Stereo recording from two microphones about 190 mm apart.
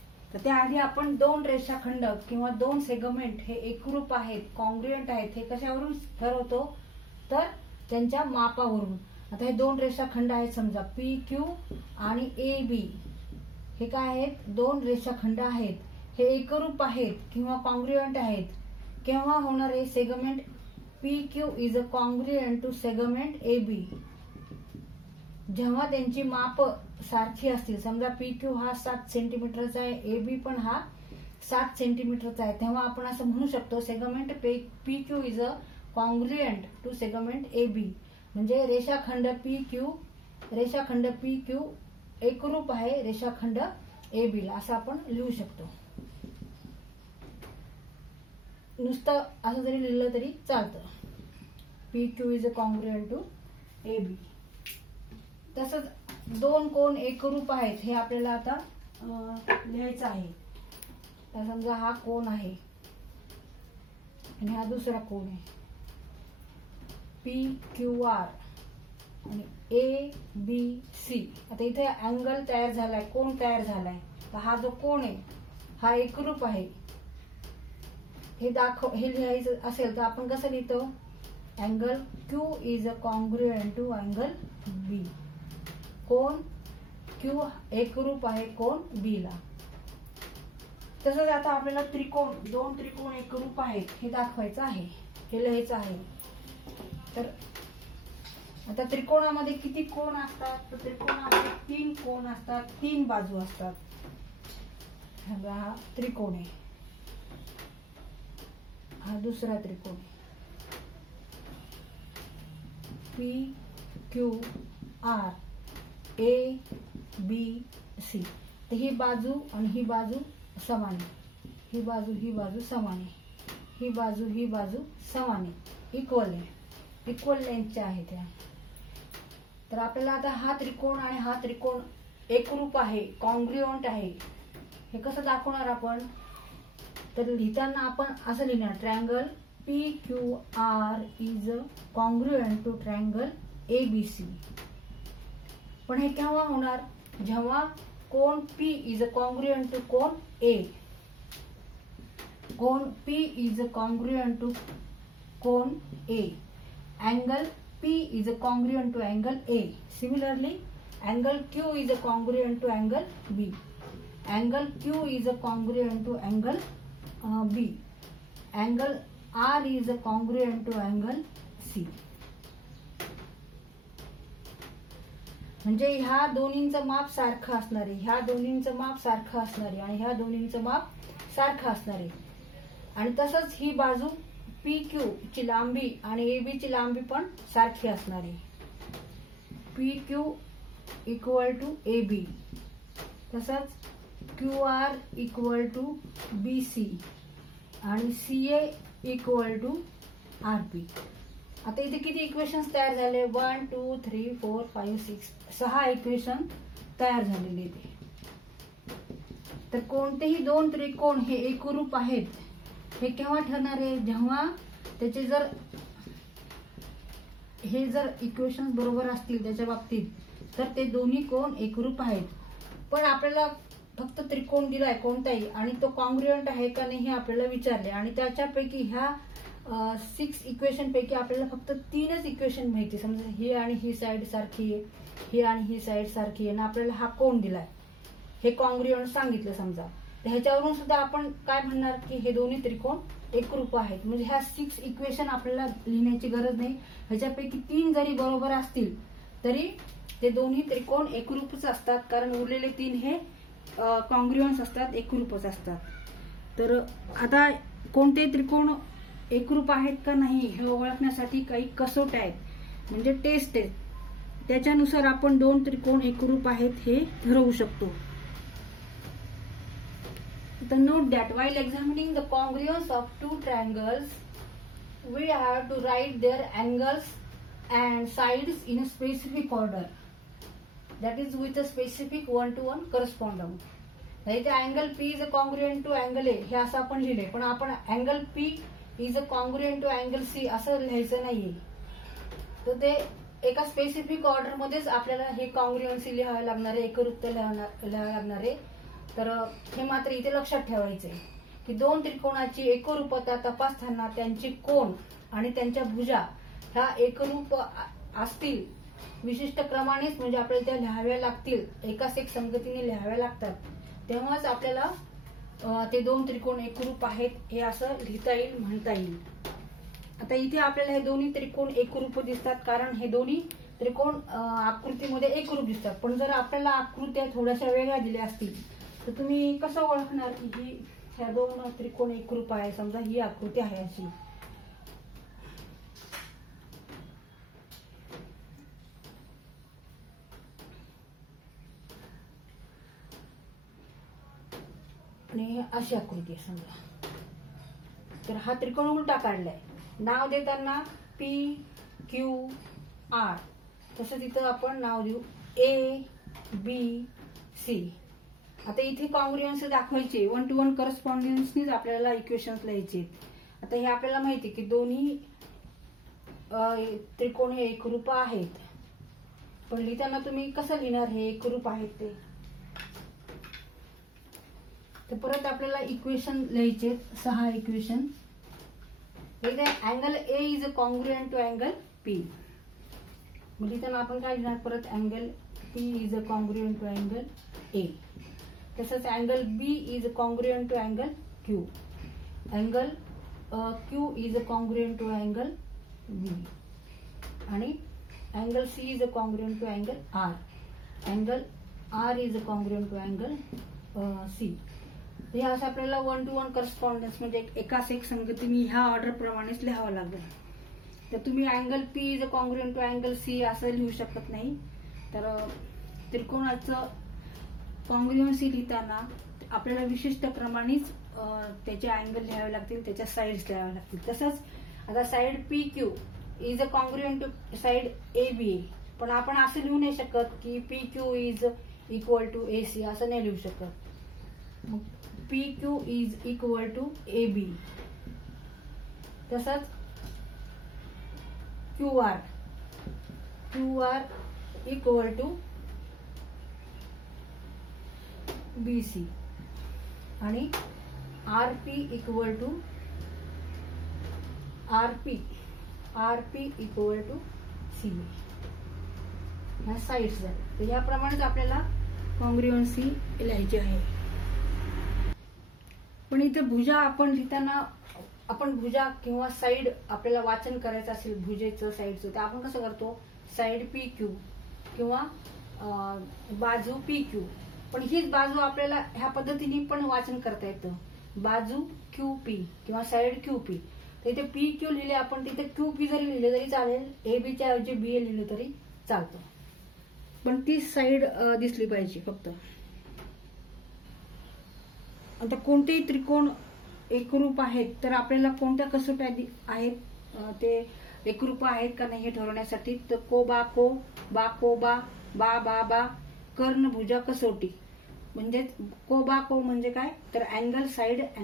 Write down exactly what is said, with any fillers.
तर त्याआधी आपण दोन रेषाखंड किंवा दोन सेगमेंट हे एकरूप आहेत, कॉन्ग्रुएंट आहेत, हे कशावरून ठरवतो तर त्यांच्या मापावरून. आता हे दोन रेषाखंड आहेत समजा पी क्यू आणि ए बी, हे काय आहेत दोन रेषाखंड आहेत, हे एकरूप आहेत किंवा कॉन्ग्रुएंट आहेत. केव्हा होणार आहे segment P Q is a congruent to segment A B, जेव्हा त्यांची माप सारखी असतील. समजा पी क्यू हा सात सेंटीमीटरचा आहे, ए बी पण हा सात सेंटीमीटरचा आहे, तेव्हा आपण असं म्हणू शकतो segment P Q is a congruent to segment A B. म्हणजे रेषाखंड पी क्यू रेषाखंड पी क्यू एकरूप आहे रेषाखंड ए बी ला, असं आपण लिहू शकतो. नुसतं असं जरी लिहिलं तरी चालतं, P Q is a congruent to A B. तसंच दोन कोण एकरूप आहेत हे आपल्याला आता लिहायचं आहे. तर समजा हा कोण आहे आणि हा दुसरा कोण आहे पी क्यू आर आणि ए बी सी. आता इथे अँगल तयार झालाय, कोण तयार झालाय, तर हा जो कोण आहे हा एकरूप आहे हे दाखव हे लिहायचं असेल तर आपण कसं लिहितो angle Q is a congruent to angle बी. कोण क्यू एकरूप आहे कोण बी ला. तसंच आता आपल्याला त्रिकोण दोन त्रिकोण एकरूप आहेत हे दाखवायचं आहे, हे लिहायचं आहे. तर आता त्रिकोणामध्ये किती कोण असतात, तर त्रिकोणामध्ये तीन कोण असतात, तीन बाजू असतात. हा त्रिकोण आहे, हा दुसरा त्रिकोण P Q R A B C. तर ही बाजू आणि ही बाजू समान आहे, ही बाजू ही बाजू समान आहे, ही बाजू ही बाजू समान आहे, इक्वल आहे, इक्वल लेंथच्या आहेत त्या. तर आपल्याला आता हा त्रिकोण आणि हा त्रिकोण एकरूप आहे, कॉन्ग्रुएंट आहे, हे कसं दाखवणार आपण, तर लिहिताना आपण असं लिहिणार triangle P Q R is congruent to triangle A B C. पण हे केव्हा होणार, जेव्हा कोण पी इज कॉन्ग्रुएंट टू कोण ए, कोण पी इज कॉन्ग्रुएंट टू कोण ए, angle P is a congruent to angle A. Similarly, angle Q is a congruent to angle B. Angle Q is a congruent to angle uh, B. Angle R is a congruent to angle C. म्हणजे ह्या दोन्हींचं माप सारखं असणार आहे, ह्या दोन्हींचं माप सारखं असणार आहे आणि ह्या दोन्हींचं माप सारखं असणार आहे. आणि तसंच ही बाजू पी क्यू ची लांबी आणि ए बी ची लांबी पण सारखी असणार आहे. P Q equal to A B, तसंच Q R equal to B C आणि C A equal to R P. आता इथे किती इक्वेशन्स तयार झाले, one two three four five six, सहा इक्वेशन तयार झालेले ते. तर कोणतेही दोन त्रिकोण हे एकरूप आहेत हे केव्हा ठरणार आहे, जेव्हा त्याचे जर हे जर इक्वेशन्स बरोबर असतील त्याच्या बाबतीत तर ते दोन्ही कोण एकरूप आहेत. पण आपल्याला फक्त त्रिकोण दिलाय कोणताही आणि तो कॉन्ग्रुएंट आहे का नाही हे आपल्याला विचारले आणि त्याच्यापैकी ह्या सिक्स इक्वेशन पैकी आपल्याला फक्त तीनच इक्वेशन माहिती. समजा ही आणि ही साइड सारखी आहे, ही आणि ही साइड सारखी आहे आणि आपल्याला हा कोण दिलाय, हे कॉन्ग्रुएंट सांगितलं समजा, तर ह्याच्यावरून सुद्धा आपण काय म्हणणार की हे दोन्ही त्रिकोण एकरूप आहेत. म्हणजे ह्या सिक्स इक्वेशन आपल्याला लिहिण्याची गरज नाही, ह्याच्यापैकी तीन जरी बरोबर असतील तरी ते दोन्ही त्रिकोण एकरूपच असतात, कारण उरलेले तीन हे कॉन्ग्रुएंट्स असतात, एकरूपच असतात. तर आता कोणते त्रिकोण एकरूप आहेत का नाही हे ओळखण्यासाठी काही कसोट्या आहेत, म्हणजे टेस्ट आहेत. त्याच्यानुसार आपण दोन त्रिकोण एकरूप आहेत हे ठरवू शकतो. The note that while examining the congruence of two triangles, we have to write their angles and sides in a specific order, that is with a specific one to one corresponding. इथे angle P is a congruent to angle A हे असं आपण लिहिले, पण आपण angle P is a congruent to angle C असं लिहायचं नाहीये. तर ते एका स्पेसिफिक ऑर्डर मध्येच आपल्याला हे कॉन्ग्रुएन्सी लिहावं लागणार आहे, एकरूपता लिहावं लागणार आहे. तर हे मात्र इथे लक्षात ठेवायचंय की दोन त्रिकोणाची एकरूपता तपासताना त्यांचे कोन आणि त्यांच्या भुजा ह्या एकरूप असतील विशिष्ट क्रमानेच, म्हणजे आपल्याला त्या लिहाव्या लागतील, एकाच एक संगतीने लिहाव्या लागतात, तेव्हाच आपल्याला ते दोन त्रिकोण एकरूप आहेत हे असं लिहिता येईल, म्हणता येईल. आता इथे आपल्याला हे दोन्ही त्रिकोण एकरूप दिसतात कारण हे दोन्ही त्रिकोण आकृतीमध्ये एकरूप दिसतात. पण जर आपल्याला आकृत्या थोड्याशा वेगळ्या दिल्या असतील तर तुम्ही कसं ओळखणार की ही ह्या दोन त्रिकोण एकरूप आहे? समजा ही आकृती आहे अशी, आणि अशी आकृती आहे समजा, तर हा त्रिकोण उलटा काढलाय. नाव देताना पी क्यू आर, तसं तिथं आपण नाव देऊ ए बी सी. आता इथे कॉन्ग्रुएन्सी दाखवायचे, वन टू वन करस्पॉन्डन्सनीच आपल्याला इक्वेशन्स लिहायचे. आता हे आपल्याला माहिती की दोन्ही त्रिकोण हे एकरूप आहेत, पण लिहिताना तुम्ही कसं लिहिणार हे एकरूप आहेत ते? तर परत आपल्याला इक्वेशन लिहायचे, सहा इक्वेशन. इथे angle A is a congruent to angle P, म्हणजे त्यांना आपण काय लिहिणार परत, angle P is a congruent to angle A. तसंच angle B is a congruent to angle Q, angle Q is a congruent to angle बी, आणि angle C is a congruent to angle R, angle R is a congruent to angle C. हे असं आपल्याला one two one correspondence म्हणजे एकाच एक संगतीने ह्या order प्रमाणेच लिहावं लागेल. तर तुम्ही angle P is a congruent to angle C असं लिहू शकत नाही. तर त्रिकोणाचं कॉन्ग्रुएन्सी लिहिताना आपल्याला विशिष्ट क्रमानेच त्याचे अँगल लिहावे लागतील, त्याच्या साइड्स लिहाव्या लागतील. तसंच आता side P Q is a congruent to side A B, पण आपण असं लिहू नाही शकत की P Q is equal to A C, असं नाही लिहू शकत. मग P Q is equal to A B. तसंच Q R Q R equal to B C, आणि R P equal to R P R P equal to C. ह्या sides झाल्या. तर याप्रमाणेच आपल्याला कॉन्ग्रुएन्सी लिहायची आहे. पण इथे भुजा आपण लिहिताना आपण भुजा किंवा साइड आपल्याला वाचन करायचं असेल भुजेचं साइडचं, तर आपण कसं करतो, साइड पी क्यू किंवा बाजू पी क्यू. पण हीच बाजू आपल्याला ह्या पद्धतीने पण वाचन करता येतं, बाजू क्यू पी किंवा साइड क्यू पी. तर इथे पी क्यू लिहिले आपण, तिथे क्यू पी जरी लिहिले तरी चालेल, ए बीच्या ऐवजी बी ए लिहिलं तरी चालतं, पण ती साइड दिसली पाहिजे फक्त. आता कोणतेही त्रिकोण एकरूप आहेत तर आपल्याला कोणत्या कसोट्या आहेत ते एकरूप आहेत का नाही हे ठरवण्यासाठी, तर को बा को, बा को बा, बा बा बा, कर्ण भुजा कसोटी. म्हणजे को बा को म्हणजे काय, तर अँगल साइड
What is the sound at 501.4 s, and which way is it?
A woman's voice, 55° left (ahead or behind).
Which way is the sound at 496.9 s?
65° left (ahead or behind).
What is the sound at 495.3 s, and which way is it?
Speech, 45° left (ahead or behind).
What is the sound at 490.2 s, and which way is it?
A woman's voice, 60° left (ahead or behind).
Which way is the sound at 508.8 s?
45° left (ahead or behind).